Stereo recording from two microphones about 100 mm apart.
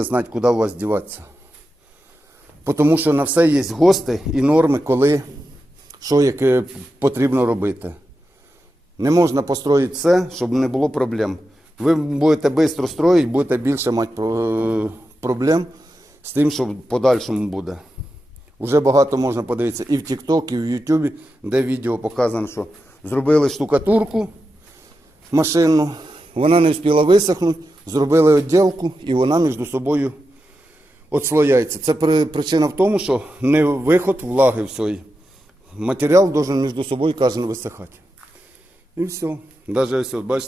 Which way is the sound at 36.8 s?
60° right (ahead or behind).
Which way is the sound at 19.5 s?
20° right (ahead or behind).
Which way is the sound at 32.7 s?
20° right (ahead or behind).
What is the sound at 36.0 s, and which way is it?
Speech, 30° right (ahead or behind).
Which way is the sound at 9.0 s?
30° right (ahead or behind).